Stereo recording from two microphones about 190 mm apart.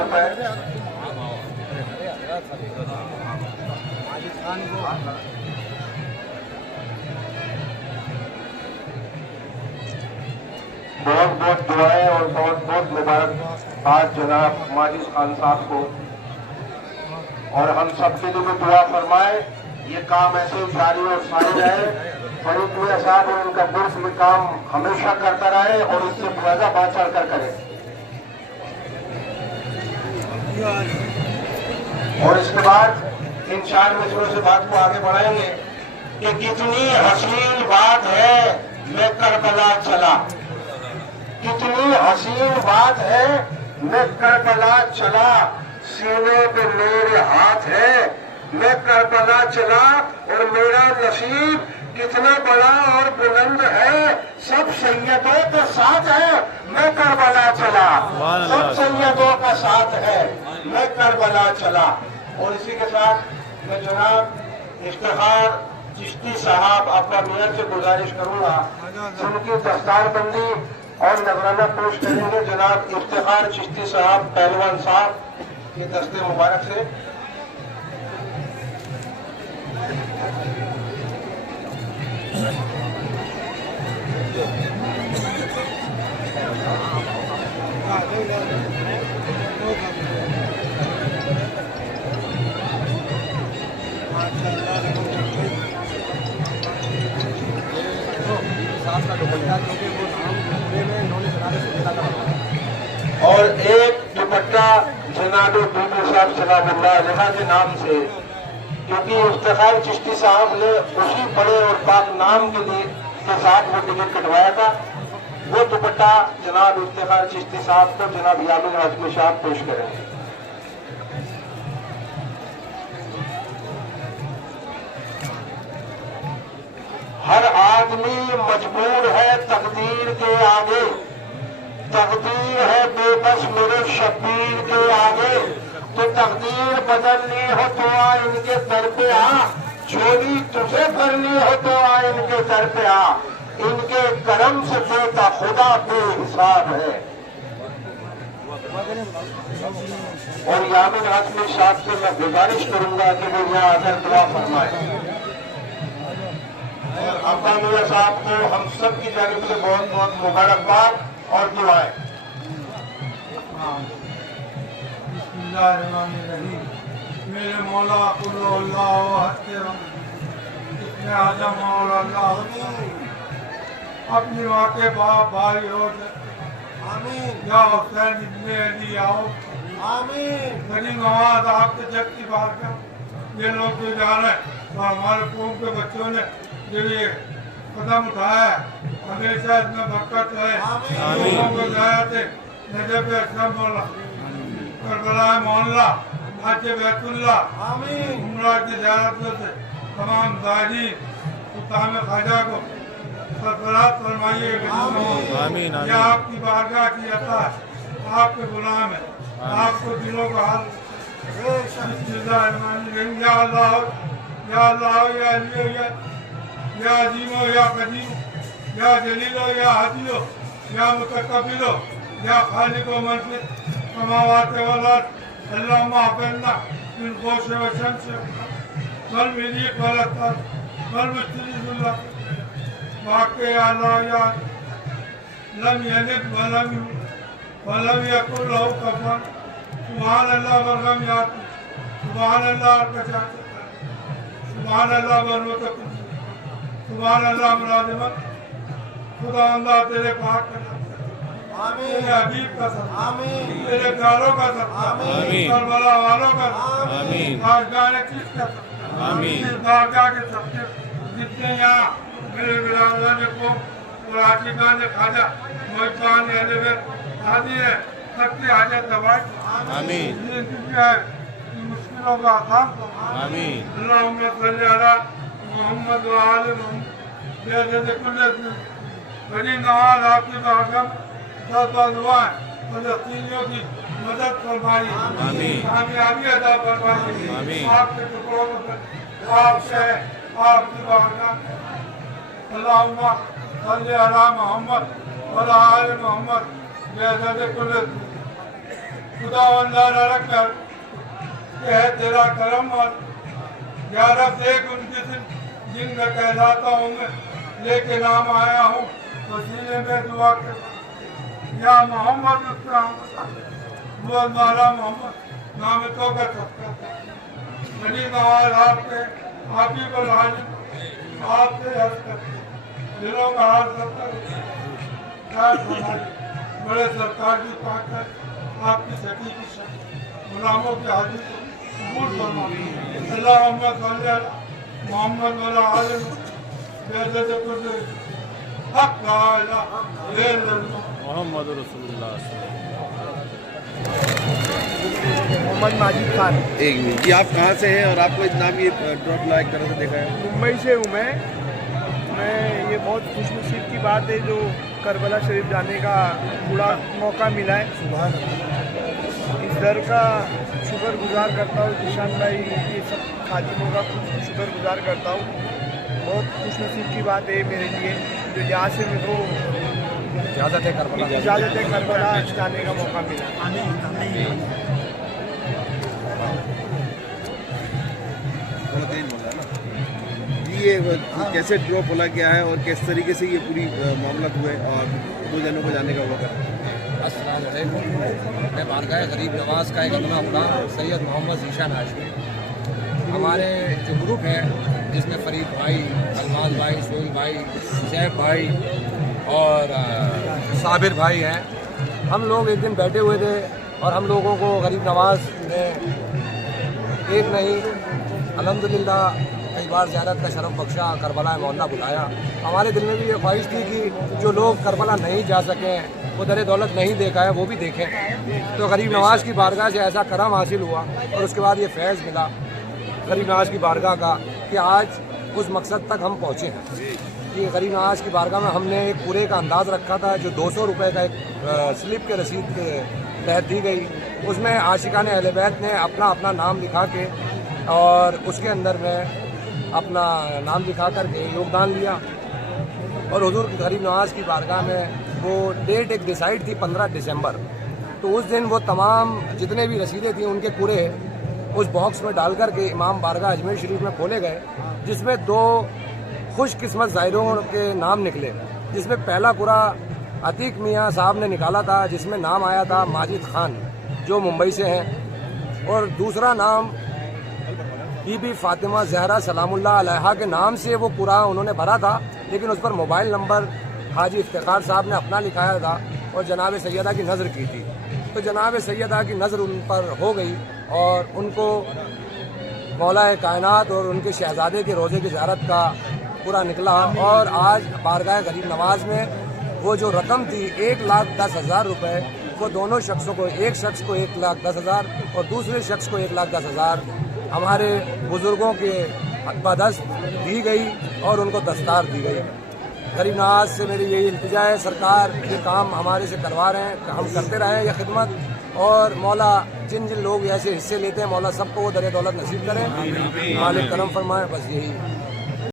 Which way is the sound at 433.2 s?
15° left (ahead or behind).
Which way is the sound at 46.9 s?
65° right (ahead or behind).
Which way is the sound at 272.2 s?
30° right (ahead or behind).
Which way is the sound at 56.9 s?
15° right (ahead or behind).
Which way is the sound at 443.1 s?
15° left (ahead or behind).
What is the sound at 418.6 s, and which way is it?
Speech, 5° left (ahead or behind).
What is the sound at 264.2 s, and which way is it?
A man's voice, 65° right (ahead or behind).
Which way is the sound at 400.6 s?
Centre (ahead or behind).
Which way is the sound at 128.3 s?
40° left (ahead or behind).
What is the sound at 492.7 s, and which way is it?
Speech, 15° left (ahead or behind).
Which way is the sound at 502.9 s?
10° left (ahead or behind).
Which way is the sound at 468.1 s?
10° left (ahead or behind).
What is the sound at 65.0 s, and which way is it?
Speech, 35° left (ahead or behind).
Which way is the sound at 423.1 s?
10° left (ahead or behind).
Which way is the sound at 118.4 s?
35° left (ahead or behind).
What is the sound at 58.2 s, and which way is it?
A man's voice, 10° left (ahead or behind).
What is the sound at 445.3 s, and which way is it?
A man's voice, 15° left (ahead or behind).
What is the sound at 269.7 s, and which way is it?
A man's voice, centre (ahead or behind).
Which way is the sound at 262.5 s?
60° right (ahead or behind).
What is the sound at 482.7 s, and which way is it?
Speech, 15° left (ahead or behind).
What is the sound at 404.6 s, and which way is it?
Speech, 10° left (ahead or behind).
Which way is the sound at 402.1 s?
10° left (ahead or behind).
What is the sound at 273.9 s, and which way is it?
A man's voice, 55° right (ahead or behind).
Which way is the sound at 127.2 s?
40° left (ahead or behind).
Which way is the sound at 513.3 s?
10° left (ahead or behind).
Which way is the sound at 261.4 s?
40° right (ahead or behind).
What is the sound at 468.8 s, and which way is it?
Speech, 15° left (ahead or behind).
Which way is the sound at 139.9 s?
35° left (ahead or behind).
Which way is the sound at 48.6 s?
65° right (ahead or behind).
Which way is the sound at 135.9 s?
30° left (ahead or behind).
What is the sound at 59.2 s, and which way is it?
A man's voice, 25° left (ahead or behind).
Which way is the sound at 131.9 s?
40° left (ahead or behind).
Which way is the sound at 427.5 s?
15° left (ahead or behind).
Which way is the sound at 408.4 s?
15° left (ahead or behind).